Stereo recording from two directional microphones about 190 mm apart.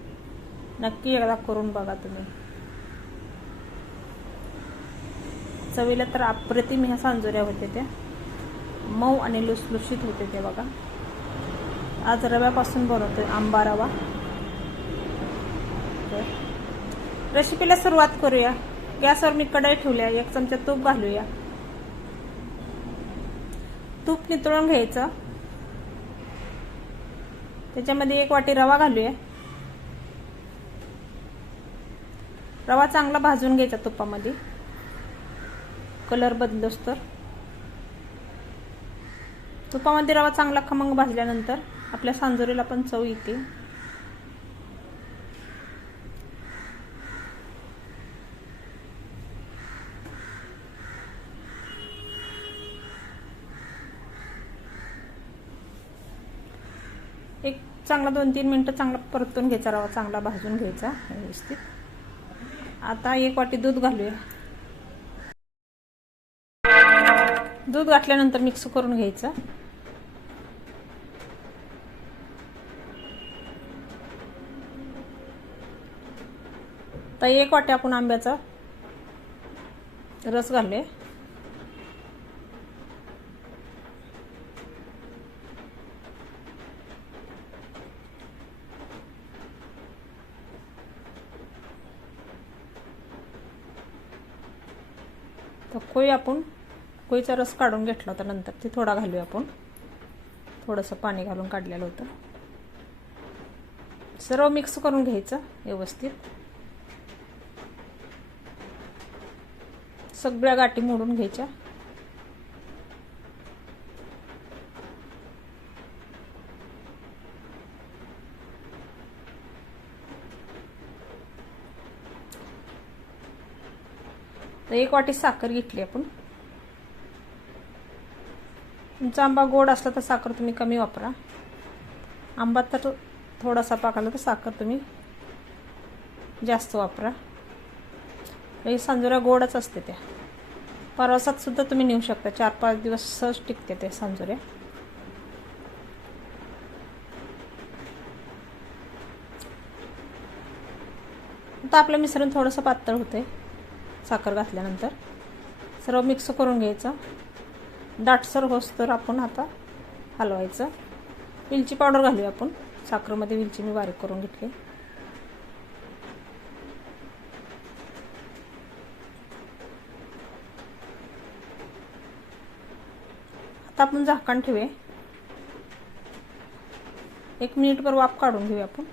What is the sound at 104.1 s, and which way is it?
A woman's voice, 5° left (ahead or behind).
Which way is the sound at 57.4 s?
10° left (ahead or behind).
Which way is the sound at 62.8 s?
10° left (ahead or behind).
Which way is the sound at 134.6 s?
Centre (ahead or behind).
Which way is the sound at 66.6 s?
Centre (ahead or behind).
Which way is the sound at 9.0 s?
10° left (ahead or behind).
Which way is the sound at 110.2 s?
5° left (ahead or behind).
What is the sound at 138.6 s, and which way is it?
A woman's voice, centre (ahead or behind).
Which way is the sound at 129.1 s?
5° left (ahead or behind).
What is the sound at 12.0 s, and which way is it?
A woman's voice, 20° left (ahead or behind).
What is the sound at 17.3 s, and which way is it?
A woman's voice, 10° left (ahead or behind).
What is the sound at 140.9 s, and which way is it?
A woman's voice, 5° left (ahead or behind).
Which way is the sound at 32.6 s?
10° left (ahead or behind).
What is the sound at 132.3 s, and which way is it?
A woman's voice, 5° left (ahead or behind).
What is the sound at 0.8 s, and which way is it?
A woman's voice, 10° left (ahead or behind).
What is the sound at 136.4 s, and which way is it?
A woman's voice, centre (ahead or behind).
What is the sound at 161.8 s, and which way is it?
A woman's voice, 5° left (ahead or behind).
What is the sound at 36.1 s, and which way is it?
A woman's voice, 10° left (ahead or behind).